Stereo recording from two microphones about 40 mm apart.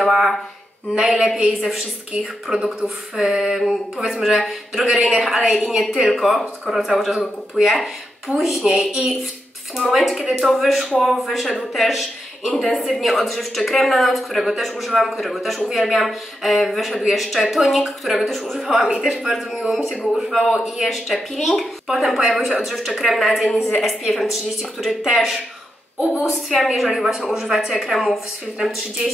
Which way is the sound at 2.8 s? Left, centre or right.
Centre.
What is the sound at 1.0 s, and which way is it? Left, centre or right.
A woman's voice, centre.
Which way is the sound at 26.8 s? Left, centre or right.
Centre.